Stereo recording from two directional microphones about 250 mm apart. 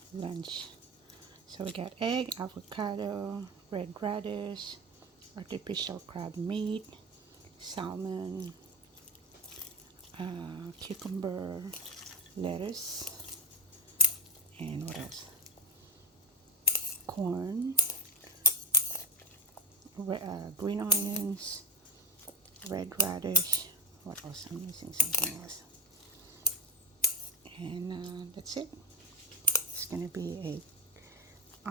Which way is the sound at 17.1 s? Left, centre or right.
Centre.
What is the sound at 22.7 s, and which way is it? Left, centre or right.
Speech, centre.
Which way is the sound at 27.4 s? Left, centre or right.
Right.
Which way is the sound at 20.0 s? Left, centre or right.
Centre.